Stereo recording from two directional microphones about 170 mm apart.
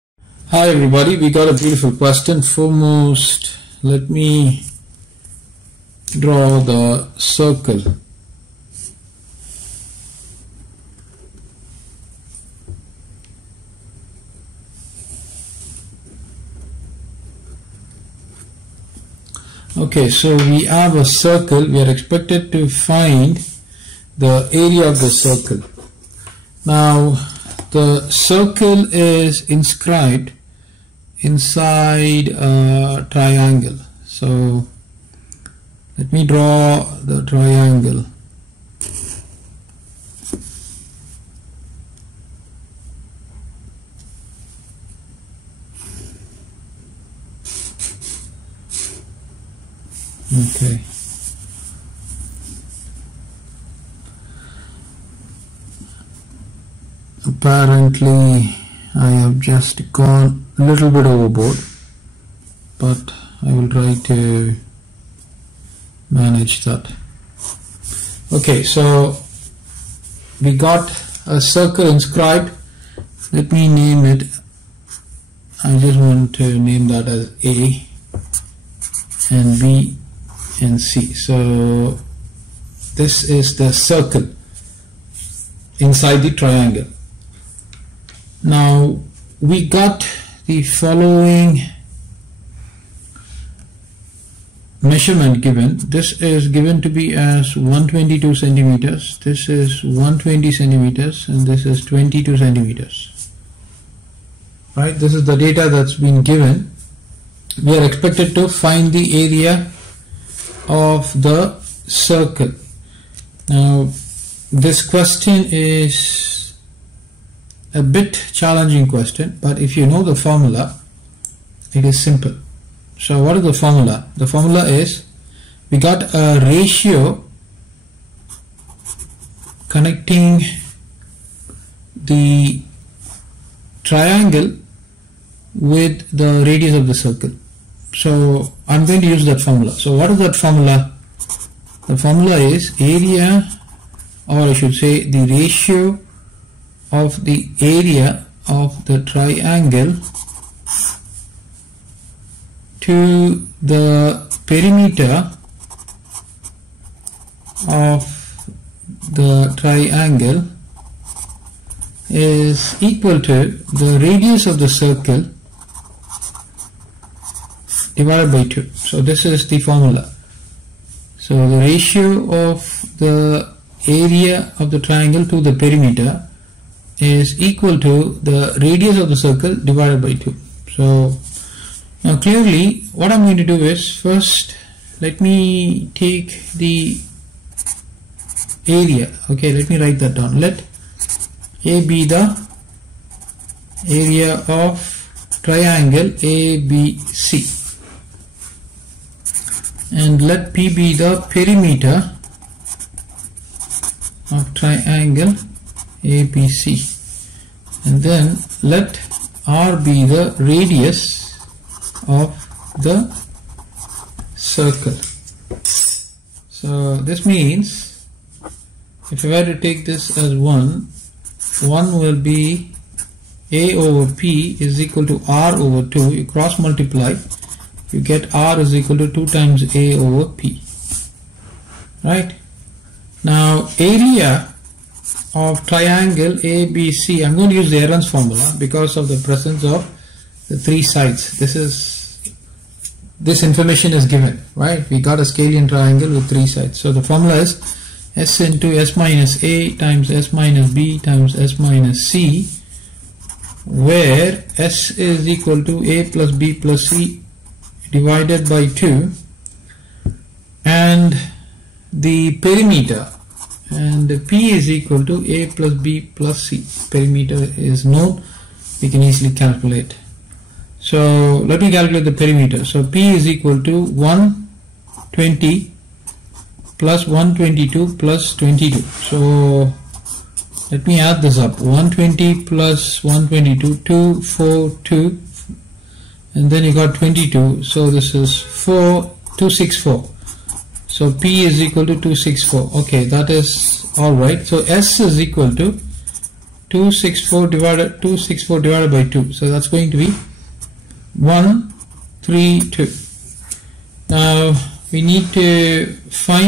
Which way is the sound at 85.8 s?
40° right (ahead or behind).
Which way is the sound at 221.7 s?
45° right (ahead or behind).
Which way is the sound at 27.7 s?
30° right (ahead or behind).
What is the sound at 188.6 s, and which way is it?
Speech, 45° right (ahead or behind).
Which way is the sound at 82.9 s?
35° right (ahead or behind).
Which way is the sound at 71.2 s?
25° right (ahead or behind).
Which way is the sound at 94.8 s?
50° right (ahead or behind).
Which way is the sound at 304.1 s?
30° right (ahead or behind).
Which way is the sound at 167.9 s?
50° right (ahead or behind).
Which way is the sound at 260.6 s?
40° right (ahead or behind).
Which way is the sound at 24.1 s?
30° right (ahead or behind).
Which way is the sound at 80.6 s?
45° right (ahead or behind).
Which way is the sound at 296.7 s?
40° right (ahead or behind).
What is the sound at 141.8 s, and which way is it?
Speech, 45° right (ahead or behind).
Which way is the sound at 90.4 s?
50° right (ahead or behind).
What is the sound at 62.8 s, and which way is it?
Speech, 30° right (ahead or behind).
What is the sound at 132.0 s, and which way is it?
Speech, 35° right (ahead or behind).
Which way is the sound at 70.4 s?
35° right (ahead or behind).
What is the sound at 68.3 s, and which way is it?
Speech, 30° right (ahead or behind).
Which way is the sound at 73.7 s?
65° right (ahead or behind).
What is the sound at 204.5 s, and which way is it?
Speech, 50° right (ahead or behind).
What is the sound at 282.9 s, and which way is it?
Speech, 35° right (ahead or behind).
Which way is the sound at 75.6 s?
60° right (ahead or behind).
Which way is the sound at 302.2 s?
40° right (ahead or behind).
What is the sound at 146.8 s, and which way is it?
Speech, 50° right (ahead or behind).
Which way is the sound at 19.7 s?
40° right (ahead or behind).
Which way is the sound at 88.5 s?
50° right (ahead or behind).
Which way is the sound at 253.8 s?
40° right (ahead or behind).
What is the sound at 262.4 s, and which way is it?
Speech, 30° right (ahead or behind).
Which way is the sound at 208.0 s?
45° right (ahead or behind).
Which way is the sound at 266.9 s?
30° right (ahead or behind).